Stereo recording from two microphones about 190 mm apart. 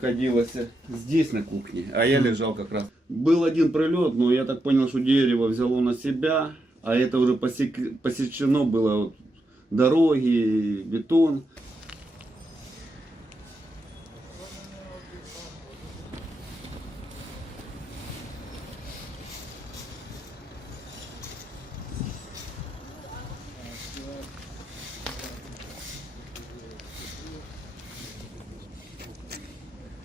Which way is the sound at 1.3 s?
60° right (ahead or behind).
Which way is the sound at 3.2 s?
5° right (ahead or behind).